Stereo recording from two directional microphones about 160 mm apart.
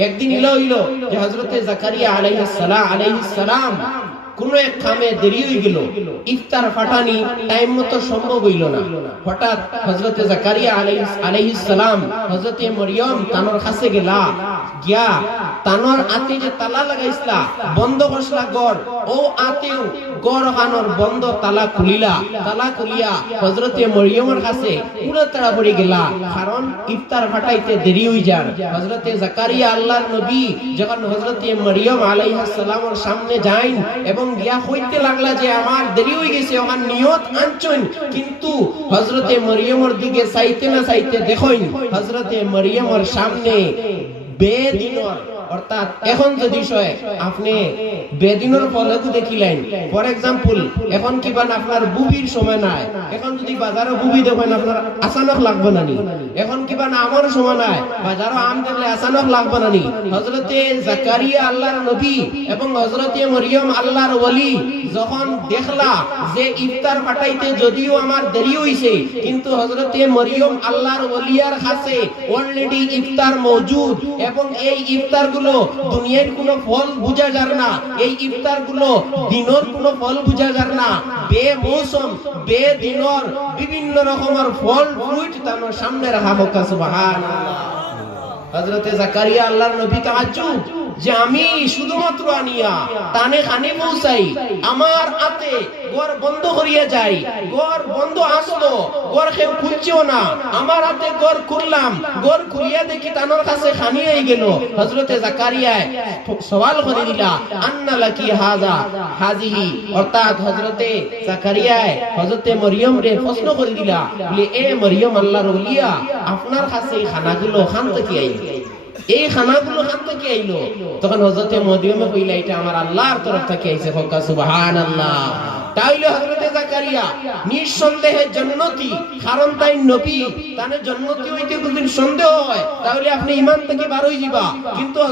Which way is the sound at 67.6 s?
25° right (ahead or behind).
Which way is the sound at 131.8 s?
25° right (ahead or behind).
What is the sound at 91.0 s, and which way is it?
A man's voice, 25° right (ahead or behind).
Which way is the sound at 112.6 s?
25° right (ahead or behind).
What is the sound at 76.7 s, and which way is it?
A man's voice, 25° right (ahead or behind).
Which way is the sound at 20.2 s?
20° right (ahead or behind).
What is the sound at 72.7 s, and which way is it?
A man's voice, 25° right (ahead or behind).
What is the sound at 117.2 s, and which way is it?
A man's voice, 25° right (ahead or behind).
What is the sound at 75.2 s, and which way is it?
A man's voice, 25° right (ahead or behind).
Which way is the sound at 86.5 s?
25° right (ahead or behind).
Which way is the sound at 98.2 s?
25° right (ahead or behind).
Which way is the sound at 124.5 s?
25° right (ahead or behind).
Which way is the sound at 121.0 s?
25° right (ahead or behind).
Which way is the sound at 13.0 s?
25° right (ahead or behind).